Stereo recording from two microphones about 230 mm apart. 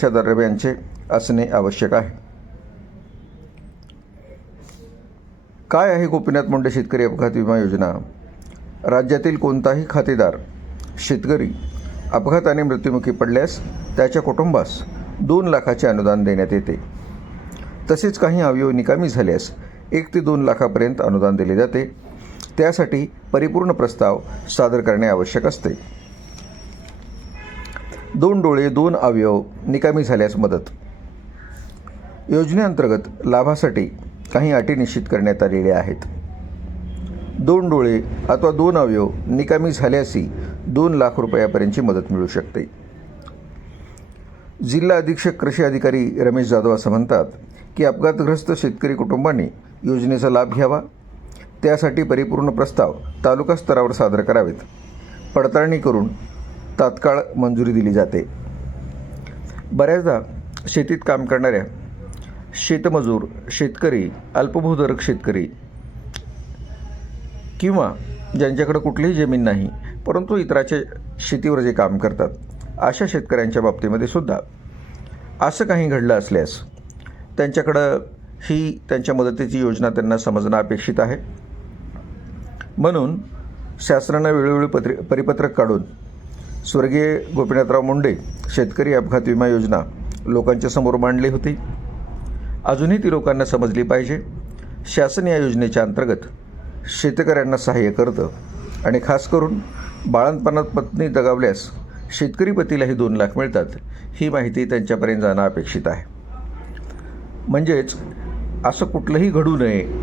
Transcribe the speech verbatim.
द्रव्यांचे असणे आवश्यक आहे. काय आहे गोपीनाथ मुंडे शेतकरी अपघात विमा योजना? राज्यातील कोणताही खातेदार शेतकरी अपघाताने मृत्युमुखी पडल्यास त्याच्या कुटुंबास दोन लाखाचे अनुदान देण्यात येते. तसेच काही अवयव निकामी झाल्यास एक ते दोन लाखापर्यंत अनुदान दिले जाते. त्यासाठी परिपूर्ण प्रस्ताव सादर करणे आवश्यक असते. दोन डोळे दोन अवयव निकामी झाल्यास मदत. योजनेअंतर्गत लाभासाठी काही अटी निश्चित करण्यात आलेल्या आहेत. दोन डोळे अथवा दोन अवयव निकामी झाल्यासही दोन लाख रुपयापर्यंतची मदत मिळू शकते. जिल्हा अधीक्षक कृषी अधिकारी रमेश जाधव असं म्हणतात की अपघातग्रस्त शेतकरी कुटुंबांनी योजनेचा लाभ घ्यावा. त्यासाठी परिपूर्ण प्रस्ताव तालुका स्तरावर सादर करावेत. पडताळणी करून तात्काळ मंजुरी दिली जाते. बऱ्याचदा शेतीत काम करणाऱ्या शेतमजूर, शेतकरी, अल्पभूधारक शेतकरी किंवा ज्यांच्याकडे कुठलीही जमीन नाही परंतु इतराच्या शेतीवर जे काम करतात अशा शेतकऱ्यांच्या बाबतीमध्ये सुद्धा असं काही घडलं असल्यास त्यांच्याकडं ही त्यांच्या मदतीची योजना त्यांना समजणं अपेक्षित आहे. म्हणून शासनानं वेळोवेळी पत्रि परिपत्रक काढून स्वर्गीय गोपीनाथराव मुंडे शेतकरी अपघात विमा योजना लोकांच्या समोर मांडली होती. अजूनही ती लोकांना समजली पाहिजे. शासन या योजनेच्या अंतर्गत शेतकऱ्यांना सहाय्य करतं आणि खास करून बाळंतपणात पत्नी दगावल्यास शेतकरी पतीलाही दोन लाख मिळतात. ही माहिती त्यांच्यापर्यंत जाणं अपेक्षित आहे. म्हणजेच असं कुठलंही घडू नये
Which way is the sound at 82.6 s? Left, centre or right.
Centre.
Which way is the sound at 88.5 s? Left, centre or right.
Centre.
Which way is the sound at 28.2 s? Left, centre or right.
Centre.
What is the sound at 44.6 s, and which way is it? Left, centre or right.
Speech, centre.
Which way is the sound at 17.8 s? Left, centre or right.
Centre.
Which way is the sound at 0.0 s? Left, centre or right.
Centre.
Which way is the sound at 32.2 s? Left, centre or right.
Centre.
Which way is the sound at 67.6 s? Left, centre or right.
Centre.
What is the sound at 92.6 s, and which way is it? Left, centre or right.
A man's voice, centre.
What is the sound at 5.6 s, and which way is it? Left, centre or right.
A man's voice, centre.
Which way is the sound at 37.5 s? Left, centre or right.
Centre.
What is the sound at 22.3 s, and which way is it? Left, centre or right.
Speech, centre.